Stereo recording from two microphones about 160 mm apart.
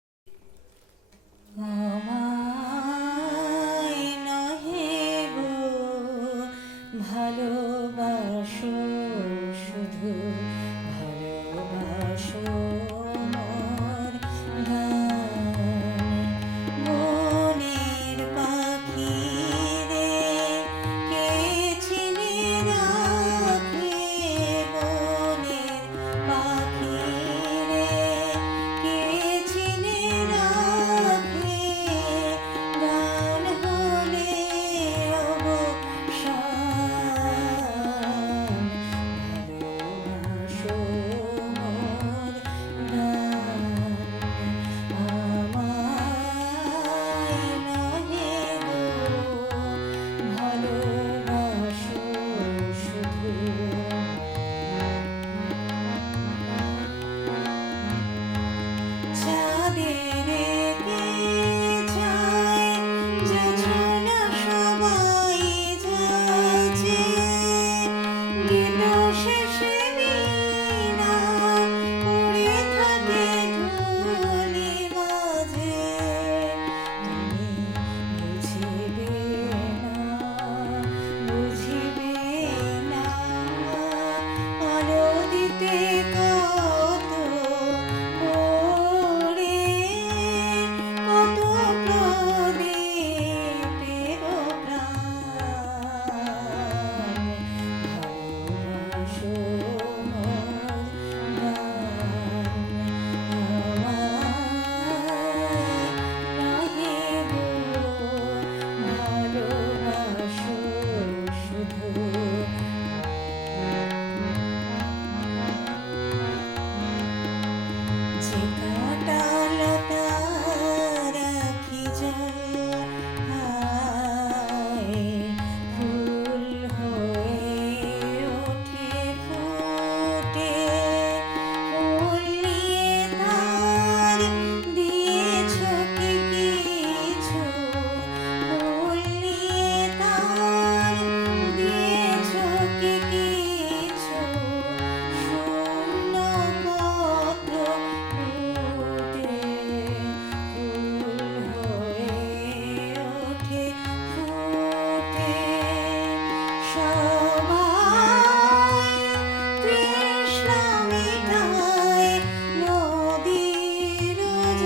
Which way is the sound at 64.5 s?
45° right (ahead or behind).